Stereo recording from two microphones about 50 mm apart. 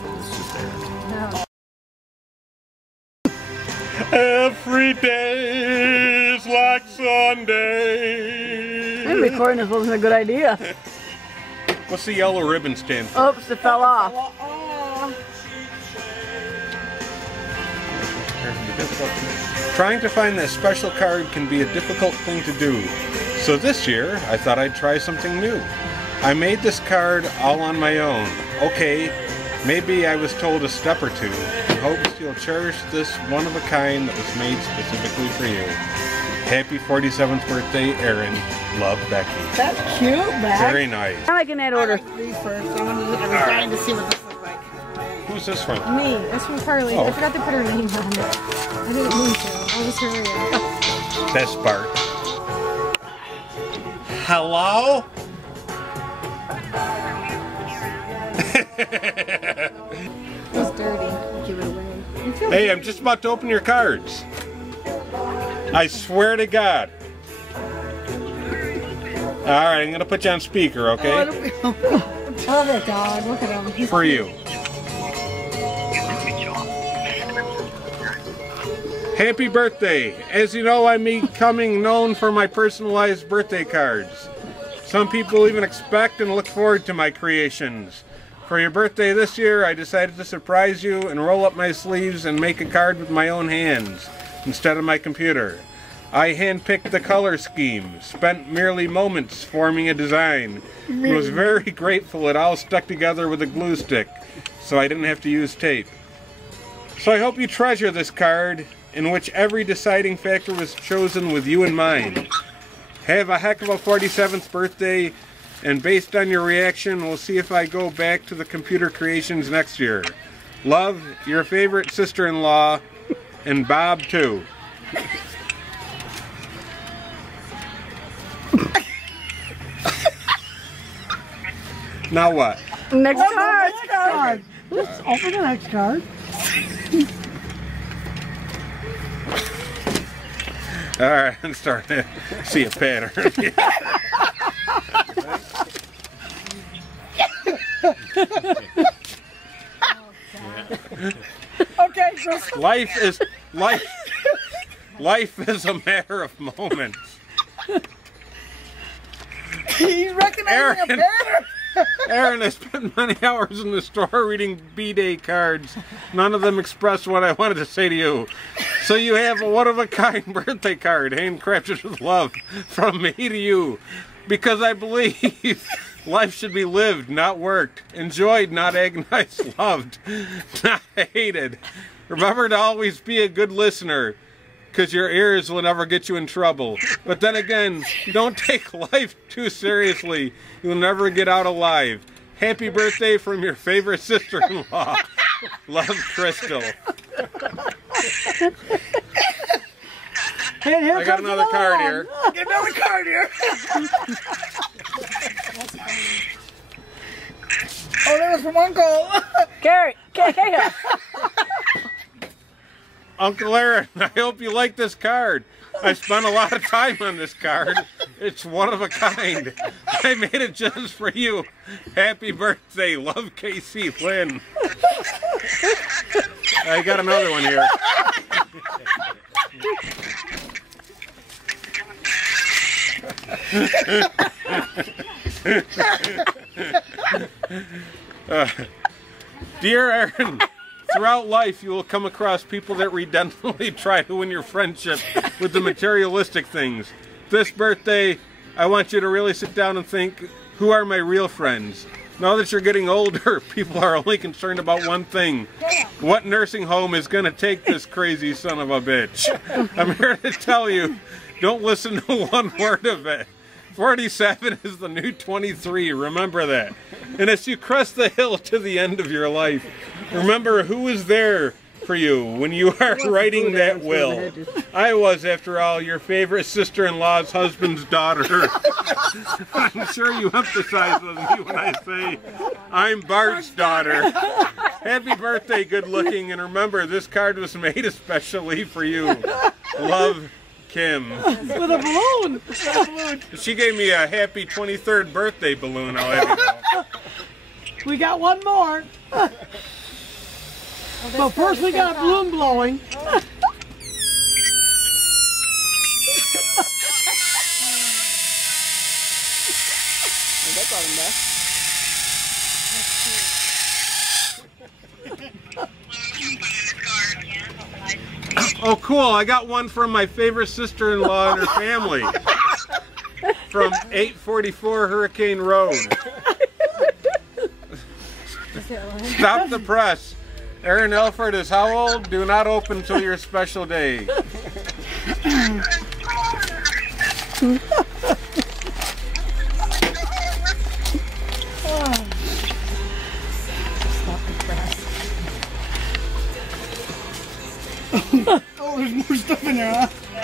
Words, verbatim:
It's just there. No. Every day is like Sunday. Maybe recording this wasn't a good idea. What's the yellow ribbon stand for? Oops, it fell off. Trying to find that special card can be a difficult thing to do. So this year, I thought I'd try something new. I made this card all on my own. Okay, maybe I was told a step or two. In hopes you'll cherish this one-of-a-kind that was made specifically for you. Happy forty-seventh birthday, Aaron. Love, Becky. That's cute, Beck. Very nice. I like in that order. I like these first. I was dying to see what this looks like. Who's this from? Me. That's from Carly. Oh. I forgot to put her name on it. I didn't mean to. I was her. That's Bart. Hello? It was dirty. Give it away. Hey, I'm just about to open your cards. I swear to God. Alright, I'm going to put you on speaker, okay? Oh, the dog. Look at him. He's For you. Happy birthday. As you know, I'm becoming known for my personalized birthday cards. Some people even expect and look forward to my creations. For your birthday this year, I decided to surprise you and roll up my sleeves and make a card with my own hands instead of my computer. I handpicked the color scheme, spent merely moments forming a design, and was very grateful it all stuck together with a glue stick, so I didn't have to use tape. So I hope you treasure this card, in which every deciding factor was chosen with you in mind. Have a heck of a forty-seventh birthday, and based on your reaction, we'll see if I go back to the computer creations next year. Love, your favorite sister-in-law, and Bob too. Now what? Next oh, card. Next card. Let's open the next card. All right, I'm starting to see a pattern. Okay. Life is life. Life is a matter of moments. He's recognizing Aaron, a pattern. Aaron, I spent many hours in the store reading B-Day cards. None of them expressed what I wanted to say to you. So you have a one-of-a-kind birthday card, handcrafted with love, from me to you. Because I believe life should be lived, not worked. Enjoyed, not agonized. Loved, not hated. Remember to always be a good listener. because your ears will never get you in trouble. But then again, don't take life too seriously. You'll never get out alive. Happy birthday from your favorite sister-in-law. Love, Crystal. And here I got another card here. Get another card here. Oh, that was from Uncle. Gary, Gary. Uncle Aaron, I hope you like this card. I spent a lot of time on this card. It's one of a kind. I made it just for you. Happy birthday. Love, K C Lynn. I got another one here. uh, Dear Aaron, throughout life you will come across people that redundantly try to win your friendship with the materialistic things. This birthday, I want you to really sit down and think, who are my real friends? Now that you're getting older, people are only concerned about one thing. What nursing home is going to take this crazy son of a bitch? I'm here to tell you, don't listen to one word of it. forty-seven is the new twenty-three, remember that. And as you crest the hill to the end of your life, remember who was there for you when you are writing that will. I was, after all, your favorite sister-in-law's husband's daughter. I'm sure you empathize with me when I say I'm Bart's daughter. Happy birthday, good-looking, and remember, this card was made especially for you. Love, Kim. With a balloon. With a balloon. She gave me a happy twenty-third birthday balloon, I'll have you know. We got one more. Well, but first we got a balloon blowing. That's not a mess. Oh, cool. I got one from my favorite sister-in-law and her family. From eight forty-four Hurricane Road. Stop the press. Aaron Elford is how old? Do not open until your special day. Oh, there's more stuff in there, huh?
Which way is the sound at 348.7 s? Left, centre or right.
Right.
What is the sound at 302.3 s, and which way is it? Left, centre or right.
Speech, right.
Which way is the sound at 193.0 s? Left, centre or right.
Centre.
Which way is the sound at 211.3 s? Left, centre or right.
Right.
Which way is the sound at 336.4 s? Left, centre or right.
Centre.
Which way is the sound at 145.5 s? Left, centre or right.
Centre.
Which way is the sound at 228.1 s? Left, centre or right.
Centre.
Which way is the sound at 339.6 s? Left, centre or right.
Centre.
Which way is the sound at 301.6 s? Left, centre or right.
Right.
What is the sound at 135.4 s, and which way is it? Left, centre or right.
Speech, right.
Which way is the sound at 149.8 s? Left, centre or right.
Right.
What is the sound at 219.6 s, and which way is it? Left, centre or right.
Chuckle, right.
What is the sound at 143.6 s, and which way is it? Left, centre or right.
Speech, right.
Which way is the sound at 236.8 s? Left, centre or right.
Right.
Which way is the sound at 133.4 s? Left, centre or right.
Right.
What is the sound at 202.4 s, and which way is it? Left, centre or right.
Speech, right.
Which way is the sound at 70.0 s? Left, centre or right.
Centre.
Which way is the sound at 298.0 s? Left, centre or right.
Right.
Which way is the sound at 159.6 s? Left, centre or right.
Right.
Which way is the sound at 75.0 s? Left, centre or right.
Right.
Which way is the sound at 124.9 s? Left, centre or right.
Right.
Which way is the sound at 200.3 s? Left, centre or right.
Centre.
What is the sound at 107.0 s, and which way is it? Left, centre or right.
Speech, centre.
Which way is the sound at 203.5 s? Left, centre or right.
Centre.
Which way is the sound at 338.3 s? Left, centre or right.
Centre.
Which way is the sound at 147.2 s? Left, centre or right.
Right.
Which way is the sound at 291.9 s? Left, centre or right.
Right.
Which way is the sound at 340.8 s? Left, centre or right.
Centre.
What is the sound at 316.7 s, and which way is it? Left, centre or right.
Vehicle, centre.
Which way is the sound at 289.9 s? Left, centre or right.
Centre.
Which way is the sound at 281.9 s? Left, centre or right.
Centre.